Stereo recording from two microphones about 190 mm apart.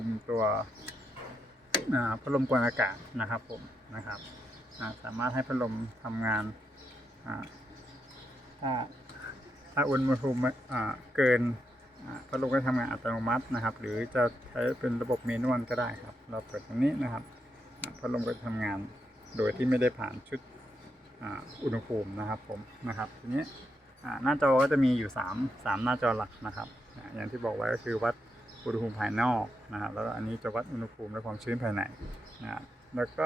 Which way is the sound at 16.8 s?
5° right (ahead or behind).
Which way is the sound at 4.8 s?
10° right (ahead or behind).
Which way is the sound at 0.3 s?
10° right (ahead or behind).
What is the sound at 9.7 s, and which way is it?
Speech, 10° right (ahead or behind).